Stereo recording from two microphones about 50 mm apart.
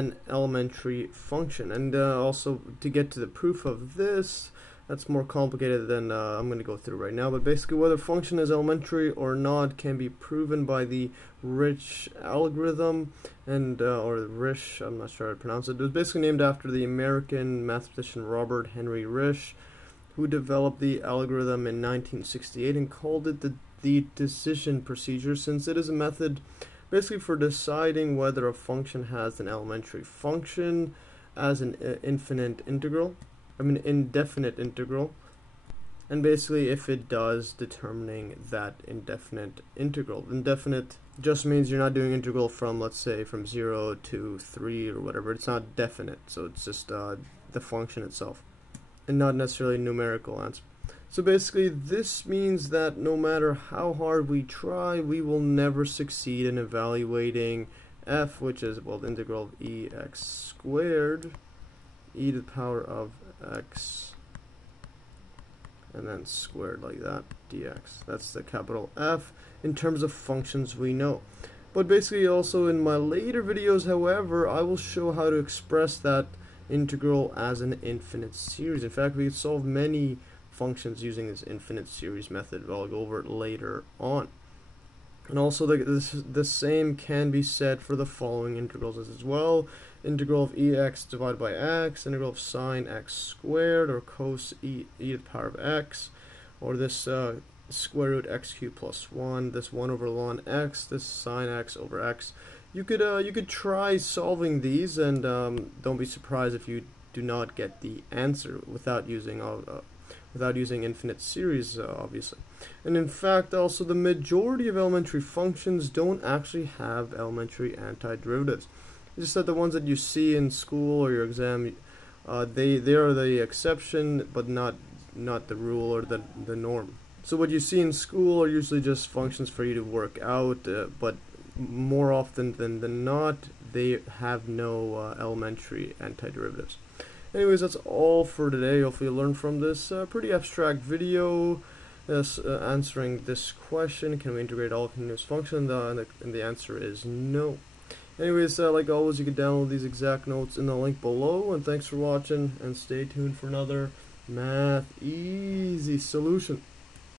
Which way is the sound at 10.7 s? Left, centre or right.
Right.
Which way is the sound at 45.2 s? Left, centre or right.
Right.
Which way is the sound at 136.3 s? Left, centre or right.
Right.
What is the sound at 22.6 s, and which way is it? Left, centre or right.
Speech, right.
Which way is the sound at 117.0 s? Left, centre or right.
Right.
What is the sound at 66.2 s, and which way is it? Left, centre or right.
Speech, right.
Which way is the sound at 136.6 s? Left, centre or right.
Right.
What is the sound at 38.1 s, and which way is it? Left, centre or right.
Speech, right.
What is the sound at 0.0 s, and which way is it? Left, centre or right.
Speech, right.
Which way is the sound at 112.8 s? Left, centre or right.
Right.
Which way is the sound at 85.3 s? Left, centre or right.
Right.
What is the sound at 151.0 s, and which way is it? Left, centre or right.
Speech, right.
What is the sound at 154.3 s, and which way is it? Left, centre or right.
Speech, right.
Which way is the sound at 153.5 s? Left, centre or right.
Right.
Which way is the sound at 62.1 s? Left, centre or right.
Right.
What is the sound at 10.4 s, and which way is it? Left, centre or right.
Speech, right.